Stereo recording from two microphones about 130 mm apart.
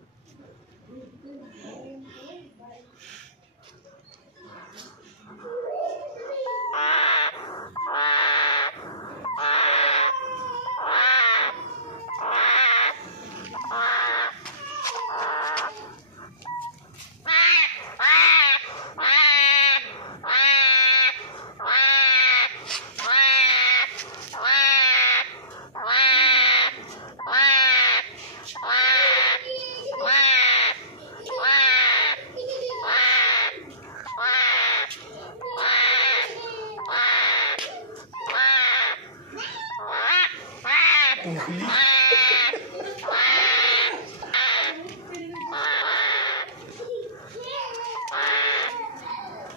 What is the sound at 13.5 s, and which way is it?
Crow, 35° left (ahead or behind).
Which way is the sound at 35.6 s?
50° left (ahead or behind).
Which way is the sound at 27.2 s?
30° left (ahead or behind).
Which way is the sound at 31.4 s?
35° left (ahead or behind).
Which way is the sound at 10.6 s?
40° left (ahead or behind).